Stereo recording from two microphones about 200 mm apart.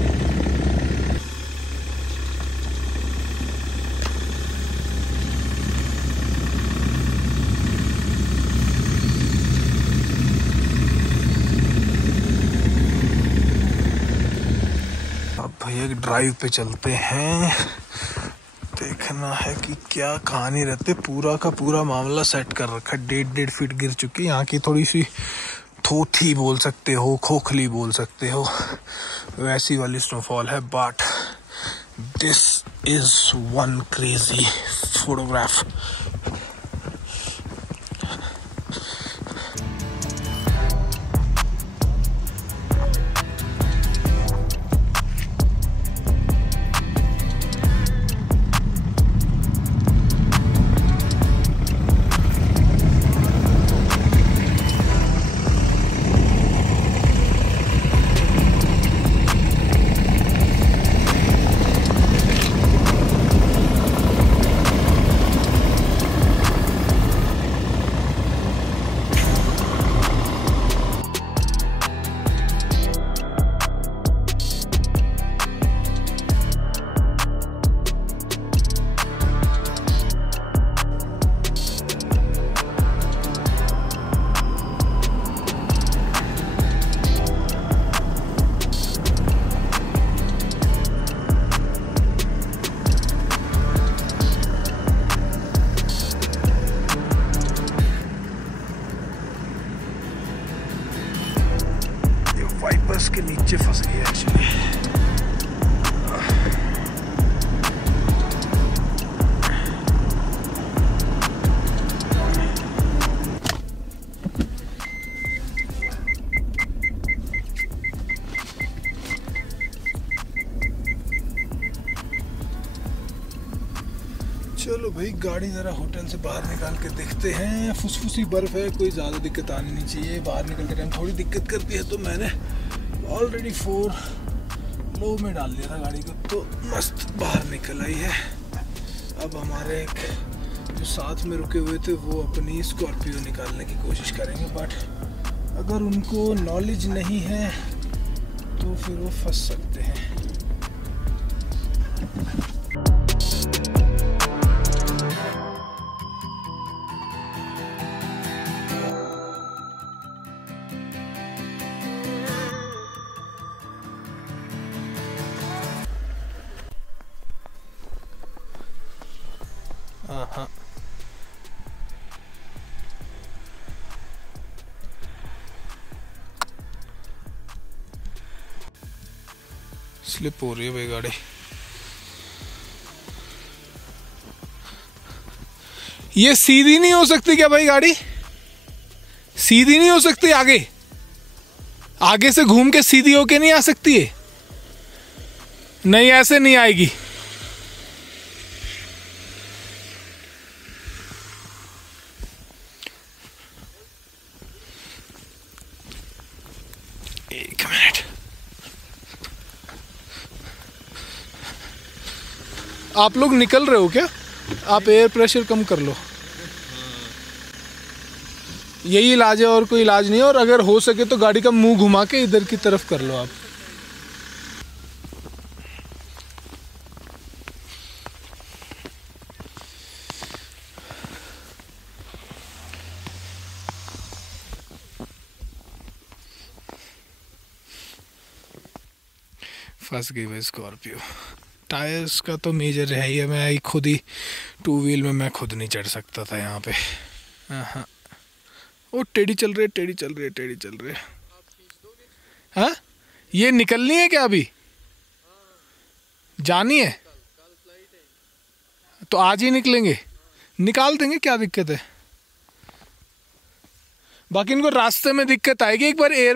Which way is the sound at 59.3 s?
50° left (ahead or behind).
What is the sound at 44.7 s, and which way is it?
Music, centre (ahead or behind).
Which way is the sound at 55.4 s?
40° left (ahead or behind).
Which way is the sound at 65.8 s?
Centre (ahead or behind).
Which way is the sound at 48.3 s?
Centre (ahead or behind).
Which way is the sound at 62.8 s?
Centre (ahead or behind).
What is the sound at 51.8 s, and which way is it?
Vehicle, centre (ahead or behind).